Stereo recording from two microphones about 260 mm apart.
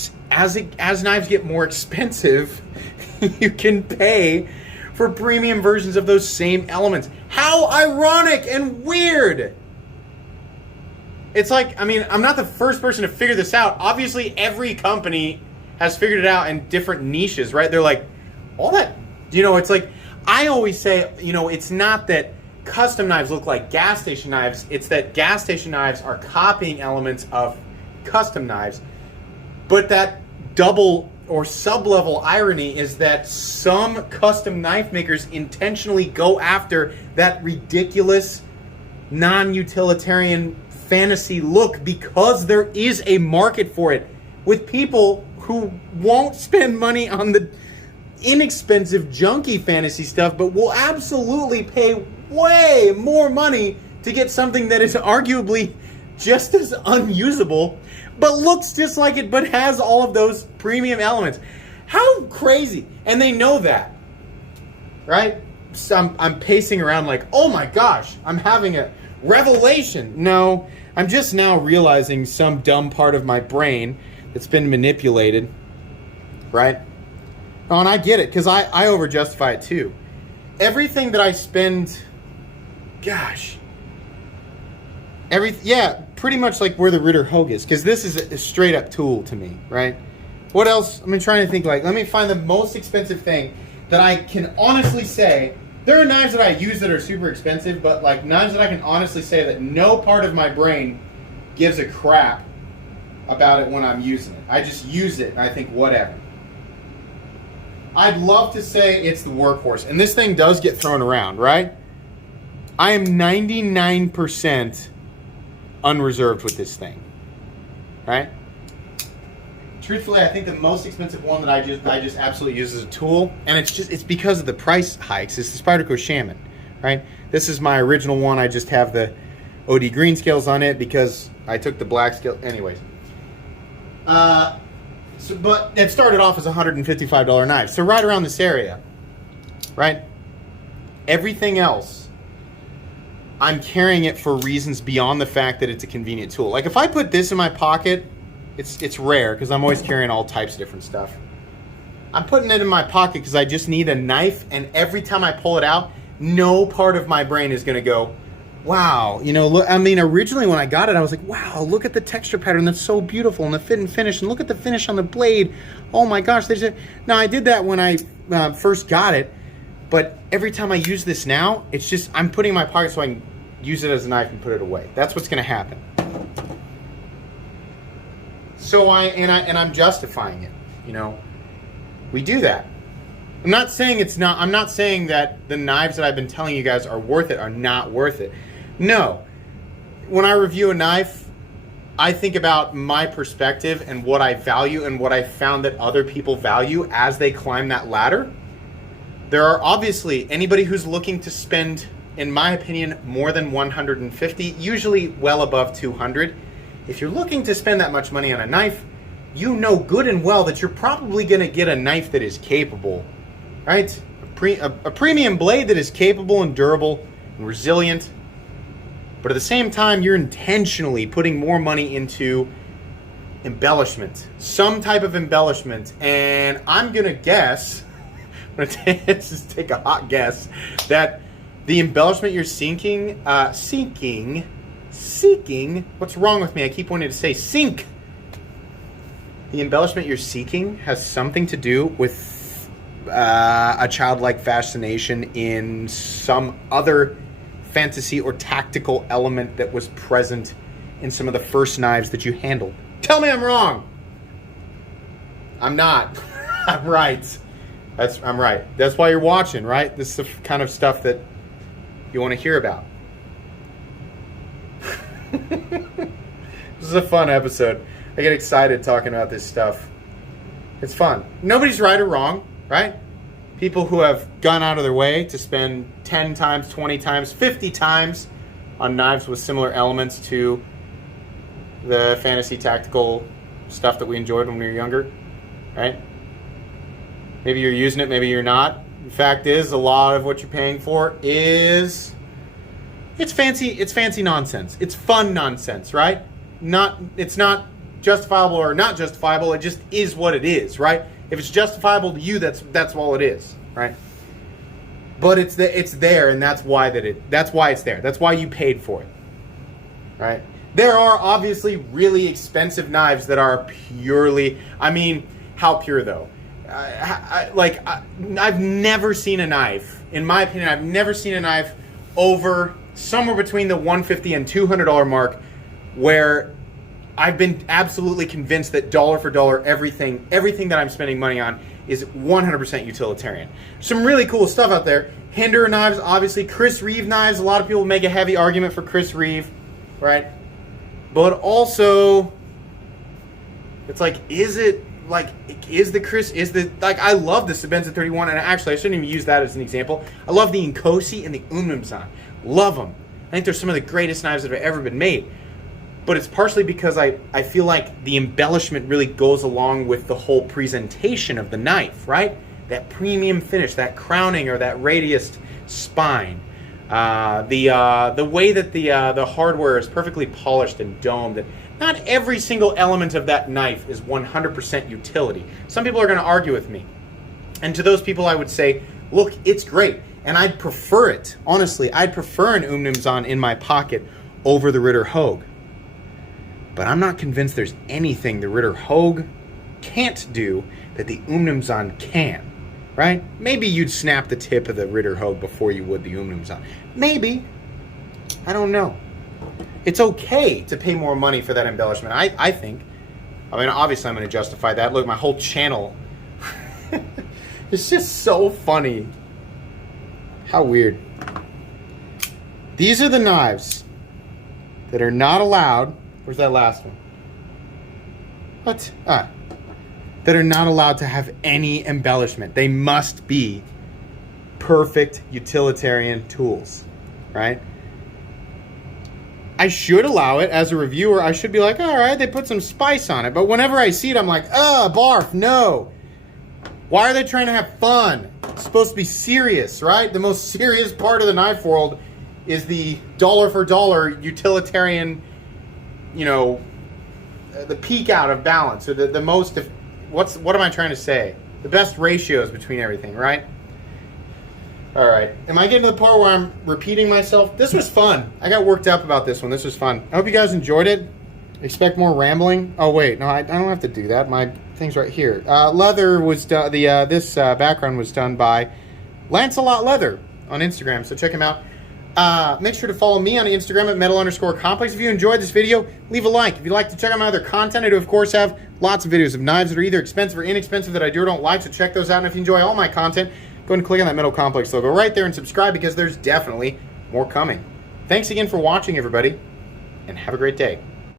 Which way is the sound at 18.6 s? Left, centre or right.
Centre.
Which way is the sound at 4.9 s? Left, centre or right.
Centre.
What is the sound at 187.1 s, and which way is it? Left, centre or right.
Speech, centre.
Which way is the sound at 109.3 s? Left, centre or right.
Right.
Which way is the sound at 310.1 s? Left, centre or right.
Centre.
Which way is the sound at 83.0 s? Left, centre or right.
Centre.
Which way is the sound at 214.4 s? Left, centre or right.
Centre.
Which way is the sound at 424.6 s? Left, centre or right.
Centre.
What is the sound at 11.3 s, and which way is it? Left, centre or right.
Speech, centre.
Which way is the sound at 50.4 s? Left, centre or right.
Centre.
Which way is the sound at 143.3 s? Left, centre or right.
Centre.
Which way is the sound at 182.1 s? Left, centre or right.
Centre.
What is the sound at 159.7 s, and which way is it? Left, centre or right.
Speech, centre.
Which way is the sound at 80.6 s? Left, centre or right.
Centre.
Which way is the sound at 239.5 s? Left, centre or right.
Centre.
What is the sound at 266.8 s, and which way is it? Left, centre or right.
Speech, centre.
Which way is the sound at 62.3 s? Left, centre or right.
Centre.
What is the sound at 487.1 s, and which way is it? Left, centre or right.
Speech, centre.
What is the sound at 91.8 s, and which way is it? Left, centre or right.
Speech, centre.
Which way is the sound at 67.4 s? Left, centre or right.
Centre.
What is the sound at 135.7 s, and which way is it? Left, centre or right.
Speech, right.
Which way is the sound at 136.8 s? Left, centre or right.
Centre.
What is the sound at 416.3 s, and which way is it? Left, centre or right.
A man's voice, right.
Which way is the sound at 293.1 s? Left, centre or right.
Centre.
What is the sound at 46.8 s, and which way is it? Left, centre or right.
Speech, centre.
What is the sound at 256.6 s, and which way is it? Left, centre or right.
Speech, centre.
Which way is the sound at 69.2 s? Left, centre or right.
Right.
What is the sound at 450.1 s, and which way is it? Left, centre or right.
Speech, centre.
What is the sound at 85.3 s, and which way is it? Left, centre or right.
Speech, centre.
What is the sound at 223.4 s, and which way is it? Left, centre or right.
Speech, centre.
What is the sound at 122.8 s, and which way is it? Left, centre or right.
Speech, right.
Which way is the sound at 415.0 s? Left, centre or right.
Centre.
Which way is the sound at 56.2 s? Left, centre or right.
Centre.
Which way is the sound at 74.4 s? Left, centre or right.
Right.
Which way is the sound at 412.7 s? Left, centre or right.
Centre.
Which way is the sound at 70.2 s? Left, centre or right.
Centre.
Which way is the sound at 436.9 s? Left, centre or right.
Centre.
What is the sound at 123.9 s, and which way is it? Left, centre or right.
Speech, centre.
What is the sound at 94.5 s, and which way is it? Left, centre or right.
Speech, right.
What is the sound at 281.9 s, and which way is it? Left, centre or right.
Speech, centre.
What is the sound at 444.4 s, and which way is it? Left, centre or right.
Speech, centre.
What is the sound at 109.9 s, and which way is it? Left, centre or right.
Speech, right.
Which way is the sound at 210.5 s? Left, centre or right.
Centre.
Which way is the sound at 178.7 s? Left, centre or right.
Right.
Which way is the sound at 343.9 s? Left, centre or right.
Centre.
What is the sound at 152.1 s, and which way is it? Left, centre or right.
Speech, centre.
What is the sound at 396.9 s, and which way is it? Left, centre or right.
A woman's voice, centre.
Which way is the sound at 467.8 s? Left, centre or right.
Centre.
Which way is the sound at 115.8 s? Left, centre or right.
Centre.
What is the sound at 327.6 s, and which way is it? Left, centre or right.
Speech, centre.